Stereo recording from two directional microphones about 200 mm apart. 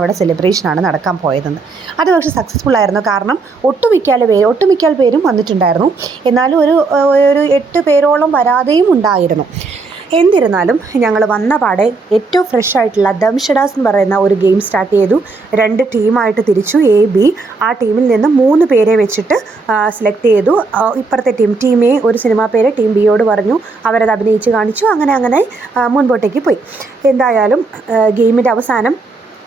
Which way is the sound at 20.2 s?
10° right (ahead or behind).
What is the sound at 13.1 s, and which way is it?
A woman's voice, 15° left (ahead or behind).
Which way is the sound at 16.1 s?
5° left (ahead or behind).